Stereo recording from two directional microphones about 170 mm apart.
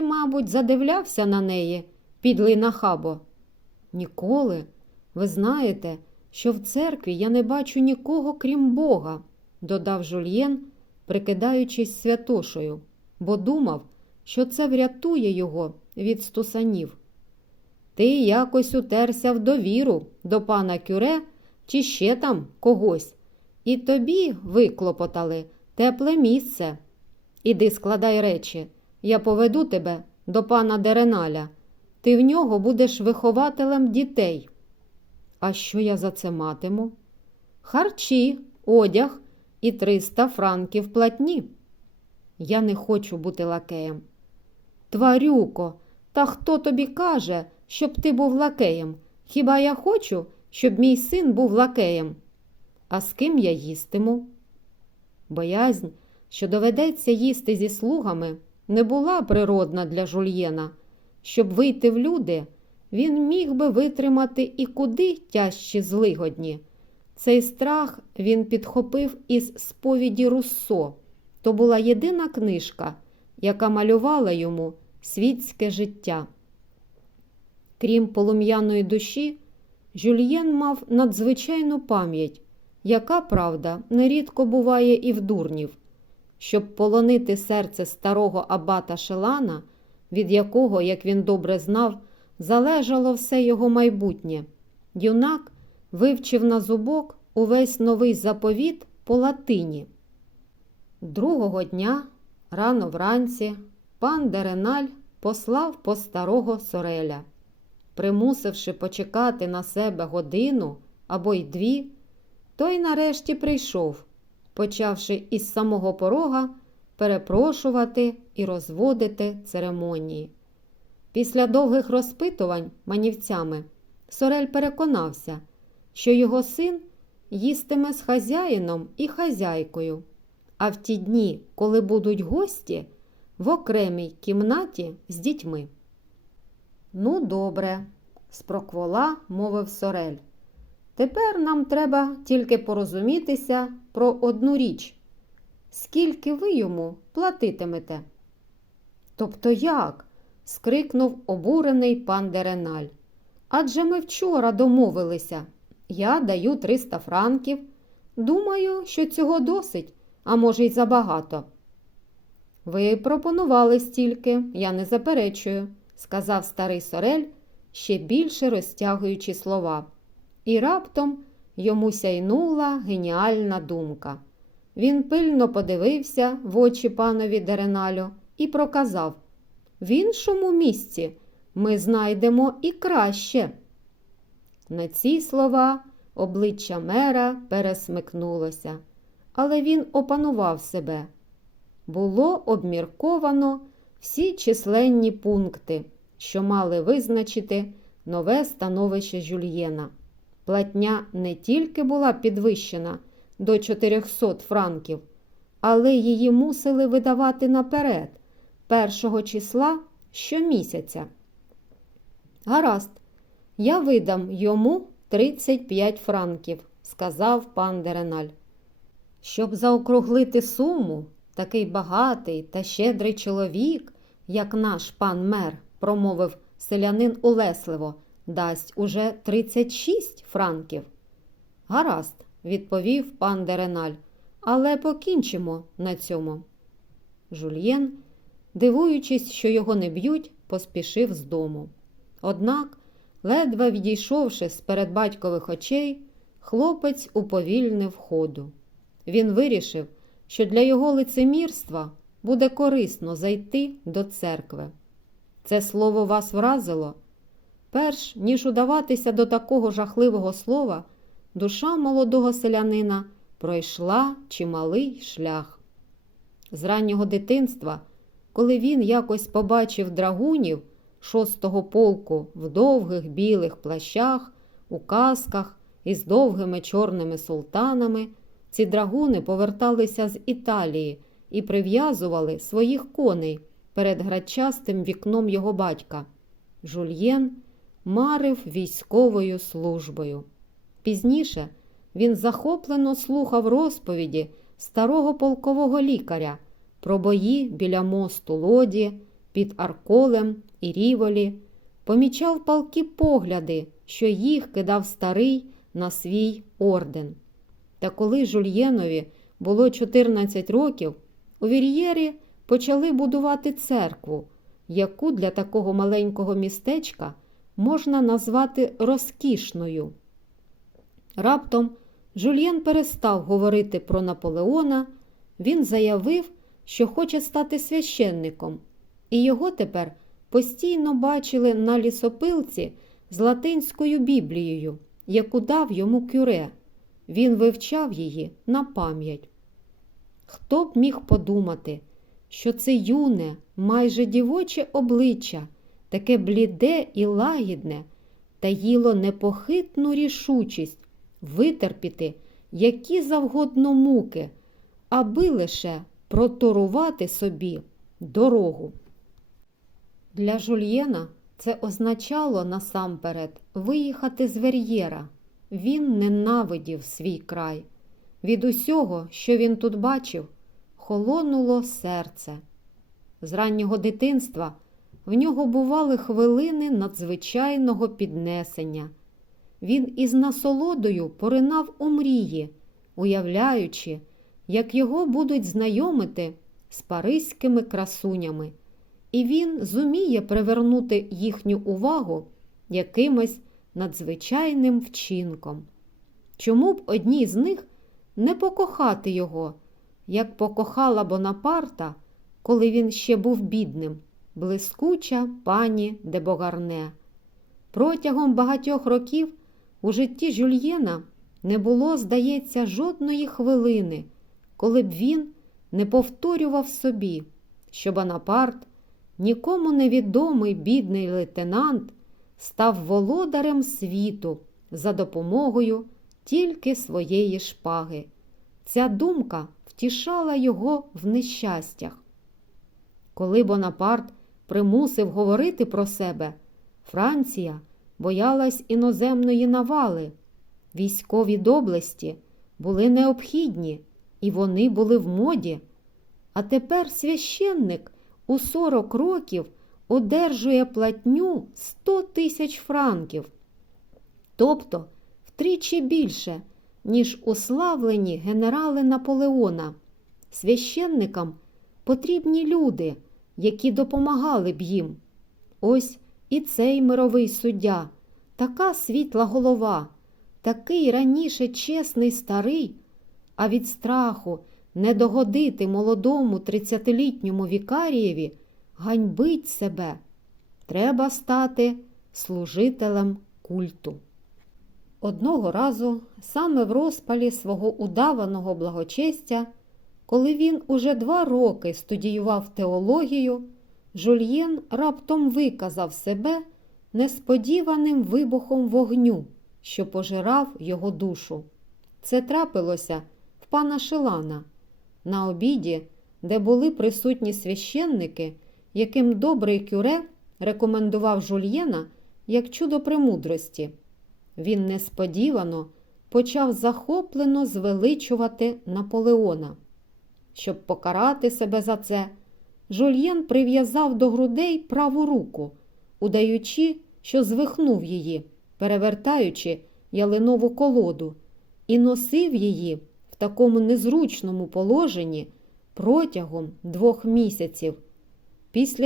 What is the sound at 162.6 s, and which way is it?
A woman's voice, 25° right (ahead or behind).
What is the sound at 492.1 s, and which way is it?
A woman's voice, 30° right (ahead or behind).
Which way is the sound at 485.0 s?
30° right (ahead or behind).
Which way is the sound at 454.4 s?
25° right (ahead or behind).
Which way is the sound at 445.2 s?
25° right (ahead or behind).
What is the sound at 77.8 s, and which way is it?
Speech, 30° right (ahead or behind).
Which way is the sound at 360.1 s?
30° right (ahead or behind).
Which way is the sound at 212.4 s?
25° right (ahead or behind).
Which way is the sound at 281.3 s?
30° right (ahead or behind).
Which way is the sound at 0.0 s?
25° right (ahead or behind).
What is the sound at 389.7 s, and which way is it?
Speech, 30° right (ahead or behind).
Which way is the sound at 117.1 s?
25° right (ahead or behind).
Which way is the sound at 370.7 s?
25° right (ahead or behind).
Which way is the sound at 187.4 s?
25° right (ahead or behind).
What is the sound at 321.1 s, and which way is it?
Speech, 30° right (ahead or behind).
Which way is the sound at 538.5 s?
30° right (ahead or behind).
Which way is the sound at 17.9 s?
25° right (ahead or behind).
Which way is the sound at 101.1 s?
25° right (ahead or behind).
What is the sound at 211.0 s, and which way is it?
Speech, 35° right (ahead or behind).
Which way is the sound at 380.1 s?
30° right (ahead or behind).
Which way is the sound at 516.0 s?
30° right (ahead or behind).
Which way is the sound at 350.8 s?
35° right (ahead or behind).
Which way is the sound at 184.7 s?
25° right (ahead or behind).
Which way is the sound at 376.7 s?
30° right (ahead or behind).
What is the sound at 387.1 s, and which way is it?
A woman's voice, 50° right (ahead or behind).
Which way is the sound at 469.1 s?
25° right (ahead or behind).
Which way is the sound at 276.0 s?
30° right (ahead or behind).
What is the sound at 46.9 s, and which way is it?
A woman's voice, 25° right (ahead or behind).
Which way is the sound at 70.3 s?
30° right (ahead or behind).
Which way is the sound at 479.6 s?
25° right (ahead or behind).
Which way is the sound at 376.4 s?
50° right (ahead or behind).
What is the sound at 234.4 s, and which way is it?
Speech, 25° right (ahead or behind).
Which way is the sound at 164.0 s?
20° right (ahead or behind).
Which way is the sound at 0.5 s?
25° right (ahead or behind).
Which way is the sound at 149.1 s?
20° right (ahead or behind).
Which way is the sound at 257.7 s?
30° right (ahead or behind).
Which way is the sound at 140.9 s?
20° right (ahead or behind).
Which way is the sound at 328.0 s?
35° right (ahead or behind).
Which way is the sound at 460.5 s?
25° right (ahead or behind).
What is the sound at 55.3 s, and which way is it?
A woman's voice, 25° right (ahead or behind).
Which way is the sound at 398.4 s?
30° right (ahead or behind).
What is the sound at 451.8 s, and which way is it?
A woman's voice, 25° right (ahead or behind).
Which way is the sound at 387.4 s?
25° right (ahead or behind).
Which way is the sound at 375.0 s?
30° right (ahead or behind).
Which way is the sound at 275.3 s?
30° right (ahead or behind).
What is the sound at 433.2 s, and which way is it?
A woman's voice, 30° right (ahead or behind).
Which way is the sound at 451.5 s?
50° right (ahead or behind).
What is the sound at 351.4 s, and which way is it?
A woman's voice, 30° right (ahead or behind).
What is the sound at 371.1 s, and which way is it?
Speech, 25° right (ahead or behind).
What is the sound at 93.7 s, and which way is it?
Speech, 30° right (ahead or behind).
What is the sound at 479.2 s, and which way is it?
A woman's voice, 50° right (ahead or behind).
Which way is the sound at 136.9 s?
20° right (ahead or behind).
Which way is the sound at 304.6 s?
30° right (ahead or behind).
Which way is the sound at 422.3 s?
25° right (ahead or behind).